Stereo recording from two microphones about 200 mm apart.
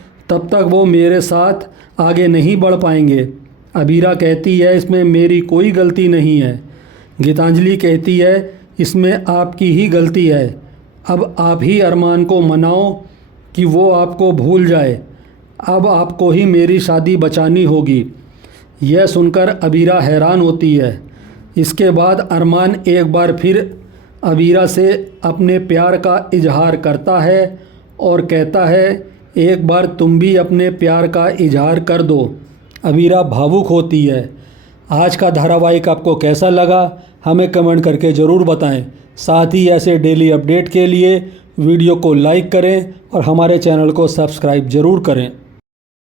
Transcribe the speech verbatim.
तब तक वो मेरे साथ आगे नहीं बढ़ पाएंगे। अबीरा कहती है इसमें मेरी कोई गलती नहीं है। गीतांजलि कहती है इसमें आपकी ही गलती है। अब आप ही अरमान को मनाओ कि वो आपको भूल जाए। अब आपको ही मेरी शादी बचानी होगी। यह सुनकर अबीरा हैरान होती है। इसके बाद अरमान एक बार फिर अबीरा से अपने प्यार का इजहार करता है और कहता है एक बार तुम भी अपने प्यार का इजहार कर दो। अबीरा भावुक होती है। आज का धारावाहिक आपको कैसा लगा हमें कमेंट करके ज़रूर बताएं। साथ ही ऐसे डेली अपडेट के लिए वीडियो को लाइक करें और हमारे चैनल को सब्सक्राइब ज़रूर करें।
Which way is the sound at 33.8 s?
50° right (ahead or behind).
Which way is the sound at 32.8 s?
40° right (ahead or behind).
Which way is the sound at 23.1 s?
55° right (ahead or behind).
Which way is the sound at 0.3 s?
60° right (ahead or behind).